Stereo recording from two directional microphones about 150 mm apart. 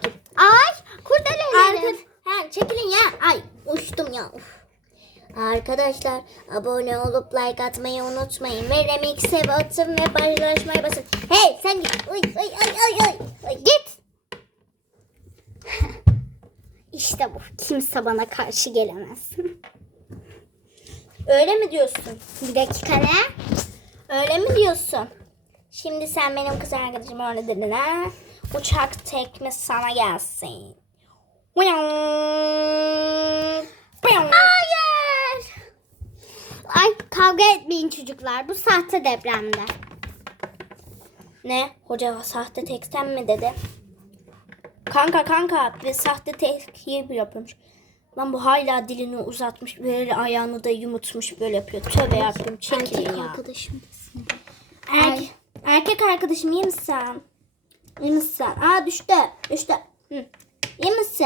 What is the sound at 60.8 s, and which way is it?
Speech, 45° left (ahead or behind).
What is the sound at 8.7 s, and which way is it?
Speech, 30° left (ahead or behind).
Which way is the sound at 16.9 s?
10° right (ahead or behind).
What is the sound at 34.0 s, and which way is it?
A woman's voice, 40° left (ahead or behind).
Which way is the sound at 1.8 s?
30° left (ahead or behind).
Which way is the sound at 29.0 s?
50° left (ahead or behind).